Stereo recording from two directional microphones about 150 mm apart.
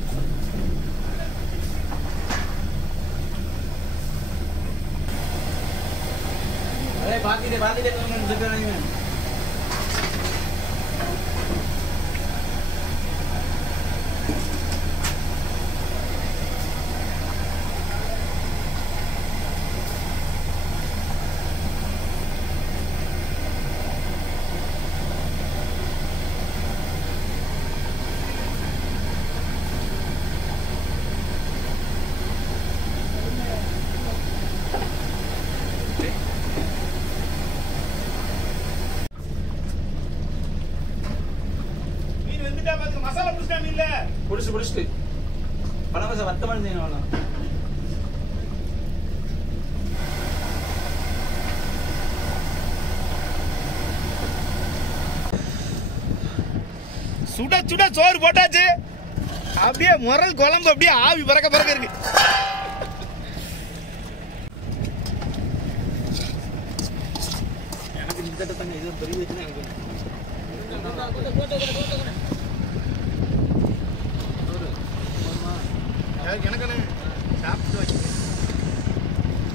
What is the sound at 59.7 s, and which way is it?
Speech, 90° left.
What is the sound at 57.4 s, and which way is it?
Speech, 90° left.